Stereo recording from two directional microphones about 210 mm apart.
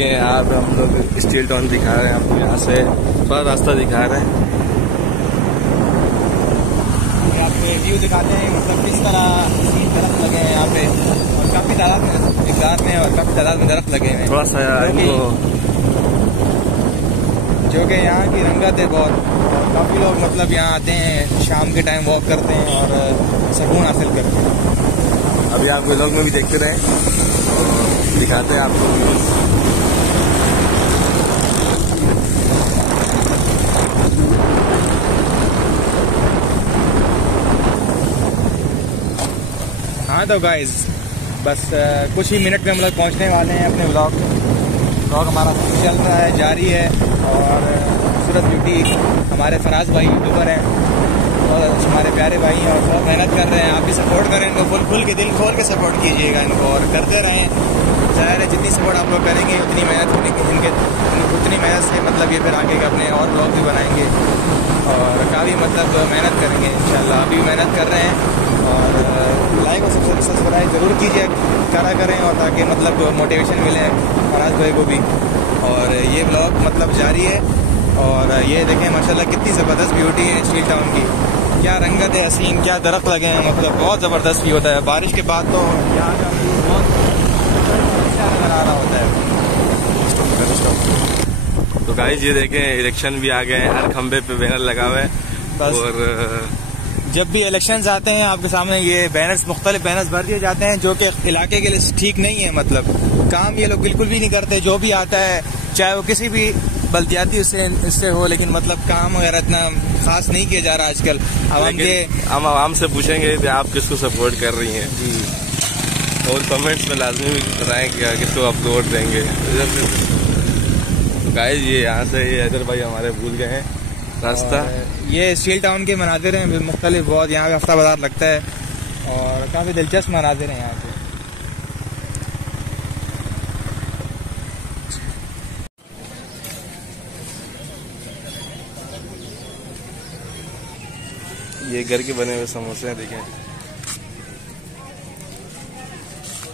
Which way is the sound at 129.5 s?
55° left (ahead or behind).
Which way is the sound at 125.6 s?
55° left (ahead or behind).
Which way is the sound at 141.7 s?
Centre (ahead or behind).